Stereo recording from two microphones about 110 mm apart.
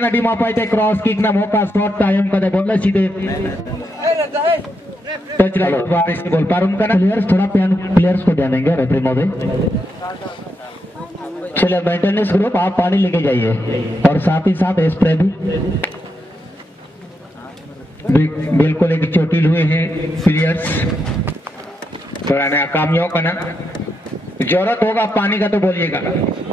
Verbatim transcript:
Team अपाइते cross kick ना मौका shot time कदे बोलला सीधे टच लाइन बारिश गोल पर उनका ना प्लेयर्स थोड़ा प्लेयर्स को ध्यान देंगे रेफरी महोदय। चलिए मेंटेनेंस ग्रुप आप पानी लेके जाइए और साथ ही साथ स्प्रे भी। बिल्कुल एक चोटिल हुए हैं प्लेयर्स थोड़ा नाकामियों का ना जरूरत होगा पानी का तो बोलिएगा।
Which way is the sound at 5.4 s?
15° left (ahead or behind).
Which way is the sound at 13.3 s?
20° left (ahead or behind).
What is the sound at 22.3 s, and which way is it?
A man's voice, 20° left (ahead or behind).